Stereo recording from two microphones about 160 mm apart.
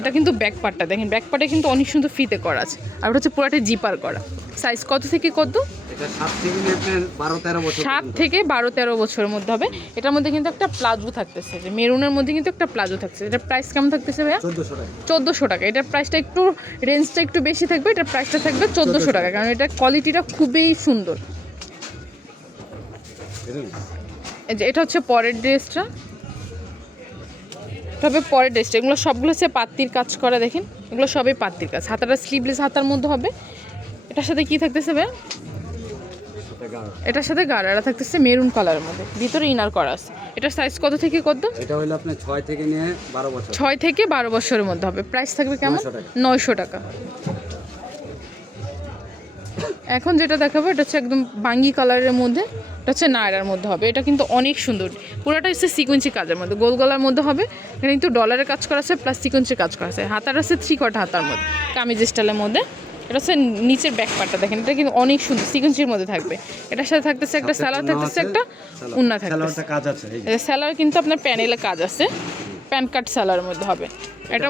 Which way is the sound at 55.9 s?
5° right (ahead or behind).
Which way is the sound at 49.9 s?
20° right (ahead or behind).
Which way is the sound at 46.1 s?
5° right (ahead or behind).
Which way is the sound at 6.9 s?
5° right (ahead or behind).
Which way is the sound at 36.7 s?
15° right (ahead or behind).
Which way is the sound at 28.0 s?
20° right (ahead or behind).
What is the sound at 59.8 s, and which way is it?
A man's voice, 10° right (ahead or behind).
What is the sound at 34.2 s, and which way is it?
Speech, 10° right (ahead or behind).